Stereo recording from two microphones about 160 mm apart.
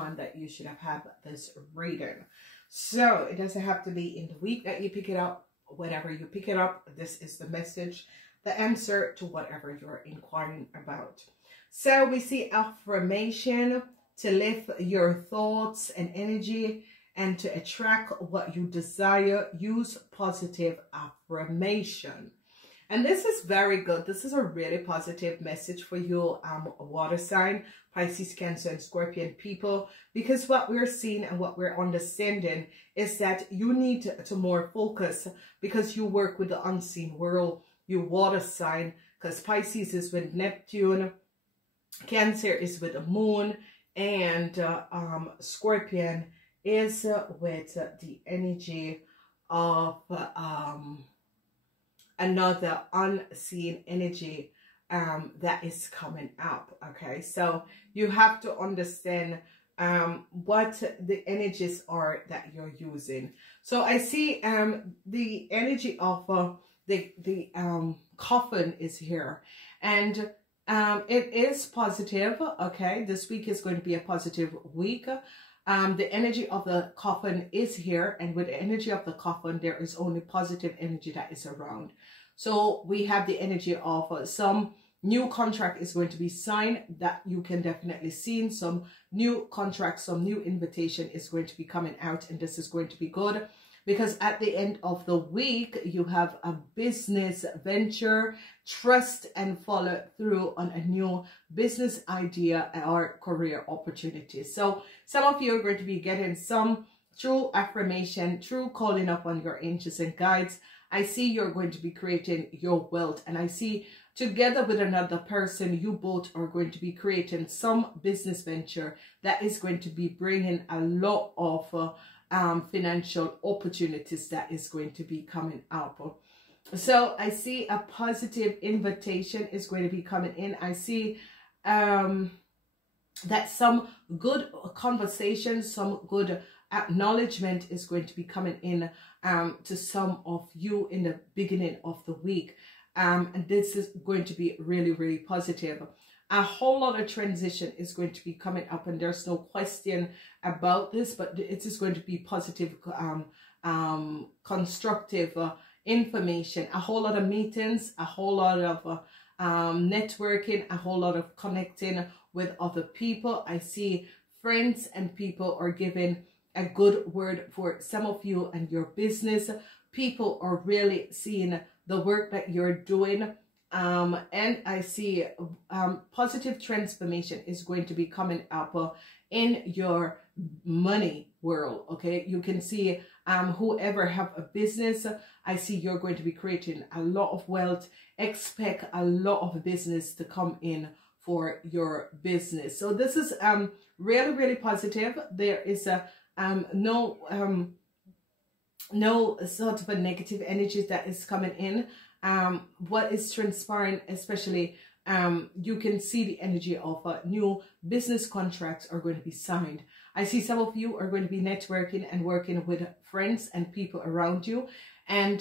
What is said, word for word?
that you should have had this reading. So it doesn't have to be in the week that you pick it up. Whenever you pick it up, this is the message, the answer to whatever you're inquiring about. So we see affirmation to lift your thoughts and energy and to attract what you desire. Use positive affirmation. And this is very good. This is a really positive message for you, um, water sign, Pisces, Cancer, and Scorpion people, because what we're seeing and what we're understanding is that you need to, to more focus, because you work with the unseen world, you water sign, because Pisces is with Neptune, Cancer is with the moon, and uh, um, Scorpion is uh, with uh, the energy of uh, um, another unseen energy um, that is coming up. Okay, so you have to understand um, what the energies are that you're using. So I see um, the energy of uh, the, the um, coffin is here, and um, it is positive. Okay, this week is going to be a positive week. Um, the energy of the coffin is here, and with the energy of the coffin, there is only positive energy that is around. So we have the energy of uh, some new contract is going to be signed that you can definitely see. Some new contract, some new invitation is going to be coming out, and this is going to be good, because at the end of the week, you have a business venture, trust and follow through on a new business idea or career opportunity. So some of you are going to be getting some true affirmation, true calling up on your angels and guides. I see you're going to be creating your wealth, and I see together with another person, you both are going to be creating some business venture that is going to be bringing a lot of uh, Um, financial opportunities that is going to be coming up. So I see a positive invitation is going to be coming in. I see um, that some good conversations, some good acknowledgement is going to be coming in um, to some of you in the beginning of the week. Um, and this is going to be really, really positive. A whole lot of transition is going to be coming up, and there's no question about this, but it is going to be positive, um, um, constructive uh, information. A whole lot of meetings, a whole lot of uh, um, networking, a whole lot of connecting with other people. I see friends and people are giving a good word for some of you and your business. People are really seeing the work that you're doing. Um, and I see um, positive transformation is going to be coming up uh, in your money world. Okay, you can see um, whoever have a business, I see you're going to be creating a lot of wealth. Expect a lot of business to come in for your business. So this is um, really, really positive. There is a um, no um, no sort of a negative energy that is coming in. Um, what is transpiring, especially, um, you can see the energy of uh, new business contracts are going to be signed. I see some of you are going to be networking and working with friends and people around you. And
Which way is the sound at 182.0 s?
30° left (ahead or behind).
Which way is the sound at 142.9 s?
35° left (ahead or behind).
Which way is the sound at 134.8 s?
35° left (ahead or behind).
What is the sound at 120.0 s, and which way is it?
Speech, 35° left (ahead or behind).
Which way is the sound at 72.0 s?
35° left (ahead or behind).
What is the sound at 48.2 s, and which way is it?
Speech, 45° left (ahead or behind).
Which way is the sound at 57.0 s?
45° left (ahead or behind).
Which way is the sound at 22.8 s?
45° left (ahead or behind).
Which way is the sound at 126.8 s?
35° left (ahead or behind).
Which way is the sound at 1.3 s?
55° left (ahead or behind).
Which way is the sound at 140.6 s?
35° left (ahead or behind).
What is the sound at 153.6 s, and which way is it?
Speech, 35° left (ahead or behind).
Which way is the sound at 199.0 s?
35° left (ahead or behind).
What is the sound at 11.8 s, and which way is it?
A woman's voice, 45° left (ahead or behind).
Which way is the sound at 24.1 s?
45° left (ahead or behind).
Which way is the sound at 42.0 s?
45° left (ahead or behind).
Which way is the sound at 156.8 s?
35° left (ahead or behind).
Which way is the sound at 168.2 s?
35° left (ahead or behind).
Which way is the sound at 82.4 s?
35° left (ahead or behind).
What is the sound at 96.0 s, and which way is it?
Speech, 25° left (ahead or behind).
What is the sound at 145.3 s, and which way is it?
Speech, 35° left (ahead or behind).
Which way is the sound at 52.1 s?
45° left (ahead or behind).